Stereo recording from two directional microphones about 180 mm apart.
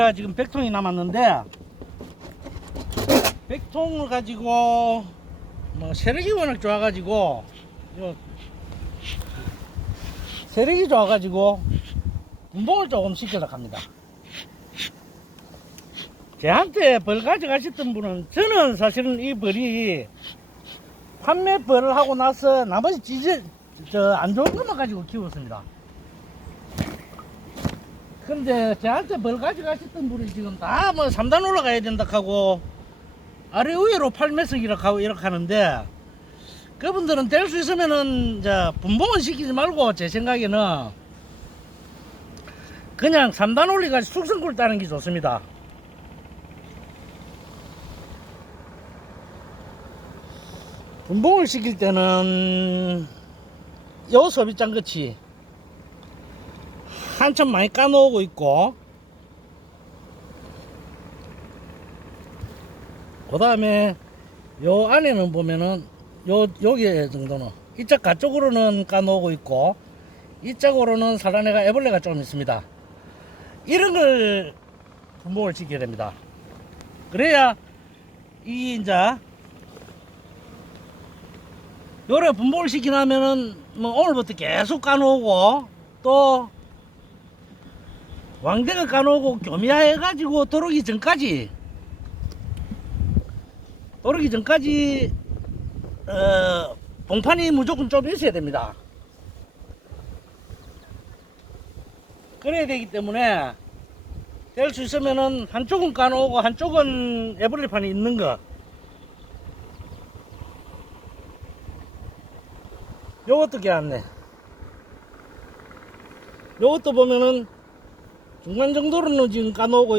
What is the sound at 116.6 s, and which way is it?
Speech, 25° right (ahead or behind).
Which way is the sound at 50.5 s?
20° right (ahead or behind).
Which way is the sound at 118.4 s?
25° right (ahead or behind).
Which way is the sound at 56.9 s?
40° right (ahead or behind).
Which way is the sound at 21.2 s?
15° right (ahead or behind).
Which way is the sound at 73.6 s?
55° right (ahead or behind).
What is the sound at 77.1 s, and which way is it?
Speech, 5° left (ahead or behind).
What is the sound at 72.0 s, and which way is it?
Speech, 55° right (ahead or behind).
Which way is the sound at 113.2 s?
15° right (ahead or behind).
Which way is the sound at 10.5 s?
20° right (ahead or behind).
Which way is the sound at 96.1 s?
Centre (ahead or behind).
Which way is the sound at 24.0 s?
15° right (ahead or behind).